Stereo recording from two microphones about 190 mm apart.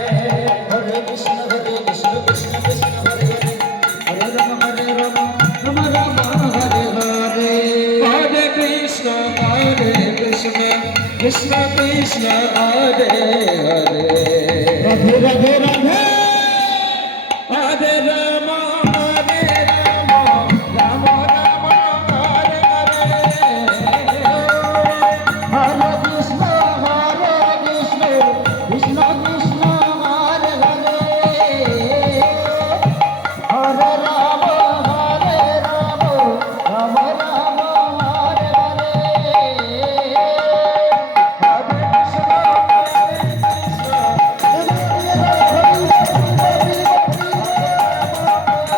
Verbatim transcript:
Krishna Krishna Hare Hare Radhe Radhe Radhe Hare Rama Hare Rama Rama Rama Hare Hare Hare Krishna Hare Krishna Krishna Krishna Hare Hare Hare Rama Hare Rama Rama Rama Hare Hare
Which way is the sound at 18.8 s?
45° left (ahead or behind).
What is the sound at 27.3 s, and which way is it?
Music, 20° right (ahead or behind).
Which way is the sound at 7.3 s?
45° left (ahead or behind).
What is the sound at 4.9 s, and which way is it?
Music, 50° left (ahead or behind).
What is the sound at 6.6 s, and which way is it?
Music, 30° left (ahead or behind).